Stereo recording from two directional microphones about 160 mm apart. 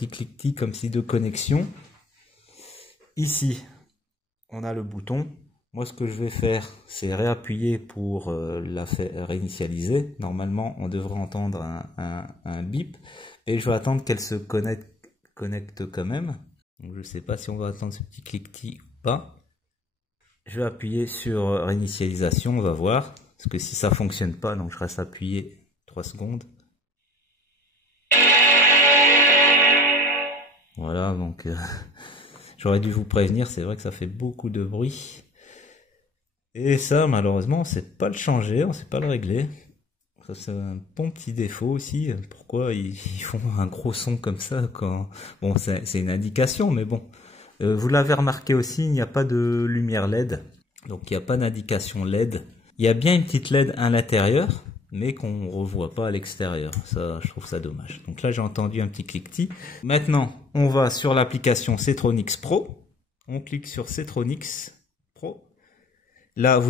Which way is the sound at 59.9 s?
30° left (ahead or behind).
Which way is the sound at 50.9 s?
40° left (ahead or behind).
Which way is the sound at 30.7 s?
35° left (ahead or behind).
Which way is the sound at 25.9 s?
45° left (ahead or behind).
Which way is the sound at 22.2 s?
45° left (ahead or behind).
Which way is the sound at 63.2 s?
60° left (ahead or behind).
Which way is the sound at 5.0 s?
20° left (ahead or behind).